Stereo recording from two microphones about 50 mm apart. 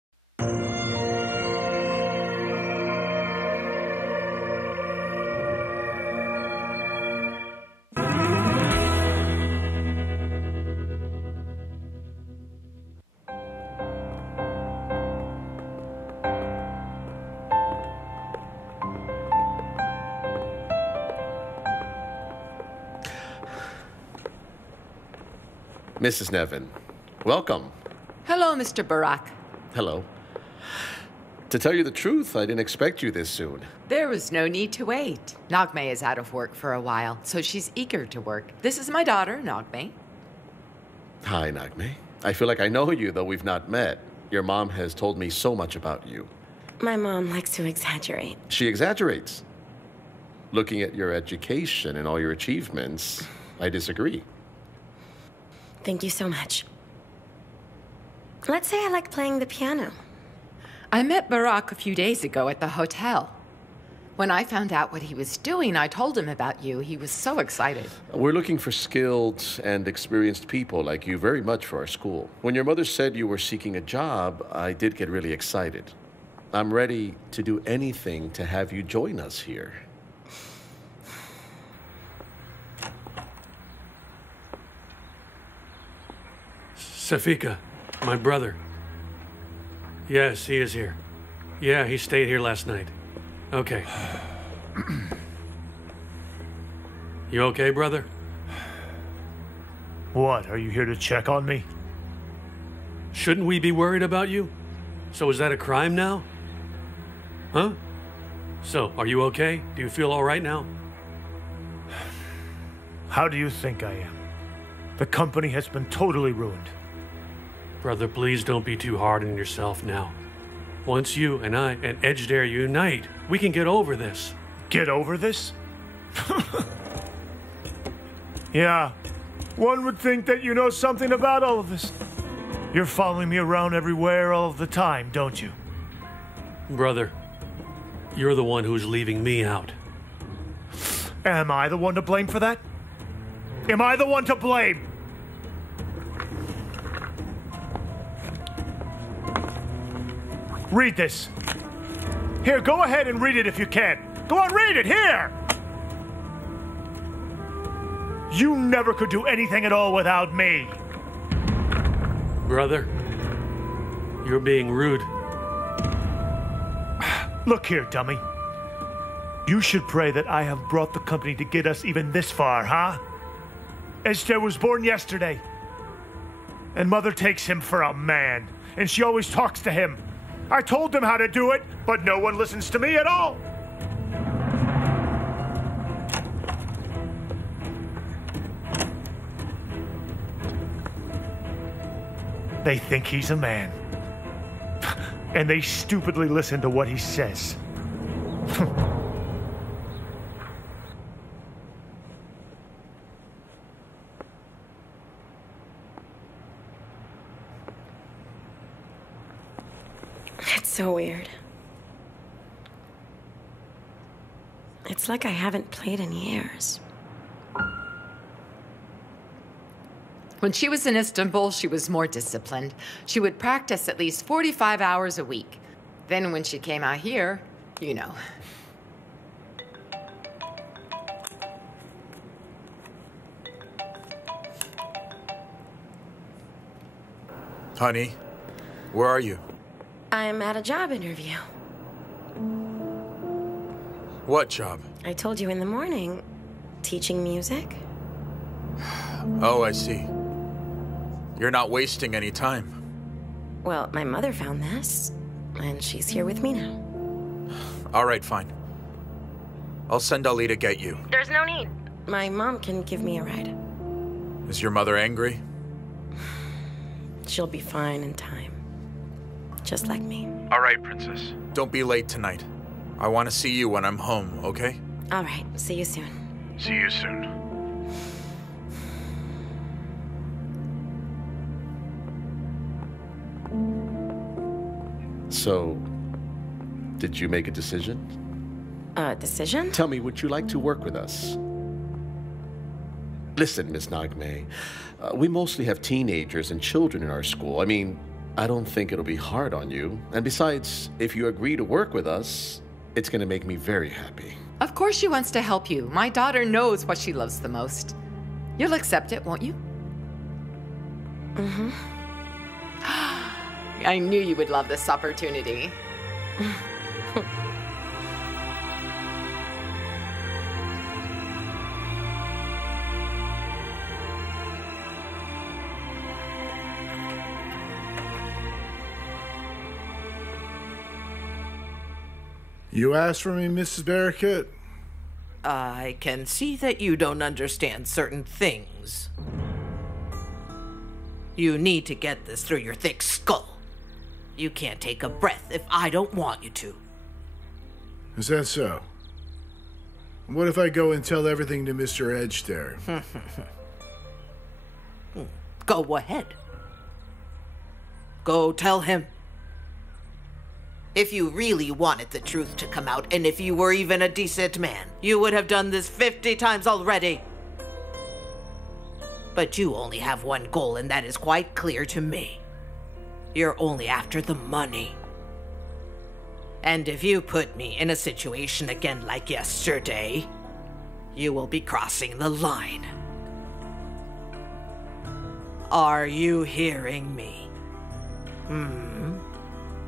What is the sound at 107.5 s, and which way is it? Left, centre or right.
Speech, centre.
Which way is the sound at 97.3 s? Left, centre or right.
Centre.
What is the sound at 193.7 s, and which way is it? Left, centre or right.
Music, right.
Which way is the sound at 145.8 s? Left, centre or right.
Right.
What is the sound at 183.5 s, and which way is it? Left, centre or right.
Timpani, right.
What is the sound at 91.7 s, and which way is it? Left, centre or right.
Speech, centre.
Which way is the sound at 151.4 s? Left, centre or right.
Right.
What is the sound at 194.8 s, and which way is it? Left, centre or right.
Music, centre.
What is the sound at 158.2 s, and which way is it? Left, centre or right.
A man's voice, centre.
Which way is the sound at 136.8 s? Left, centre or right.
Centre.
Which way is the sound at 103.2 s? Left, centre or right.
Centre.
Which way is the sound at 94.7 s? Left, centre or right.
Centre.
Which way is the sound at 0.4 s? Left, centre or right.
Right.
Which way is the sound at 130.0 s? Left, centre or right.
Centre.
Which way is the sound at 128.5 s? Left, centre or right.
Centre.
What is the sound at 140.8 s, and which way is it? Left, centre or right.
Speech, centre.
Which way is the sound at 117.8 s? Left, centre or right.
Centre.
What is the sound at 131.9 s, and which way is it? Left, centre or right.
Music, right.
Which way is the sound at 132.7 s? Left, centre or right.
Centre.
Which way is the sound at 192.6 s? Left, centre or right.
Centre.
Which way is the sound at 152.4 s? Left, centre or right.
Centre.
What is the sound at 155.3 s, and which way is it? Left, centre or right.
Music, right.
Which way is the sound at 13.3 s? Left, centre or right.
Right.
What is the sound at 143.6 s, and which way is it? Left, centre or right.
A man's voice, centre.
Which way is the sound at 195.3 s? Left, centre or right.
Centre.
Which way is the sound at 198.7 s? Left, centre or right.
Right.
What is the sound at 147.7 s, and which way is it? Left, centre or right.
Music, right.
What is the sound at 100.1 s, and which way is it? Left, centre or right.
Speech, centre.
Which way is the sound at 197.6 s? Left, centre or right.
Right.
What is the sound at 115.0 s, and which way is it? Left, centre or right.
A man's voice, centre.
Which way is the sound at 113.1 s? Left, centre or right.
Centre.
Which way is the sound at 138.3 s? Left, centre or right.
Centre.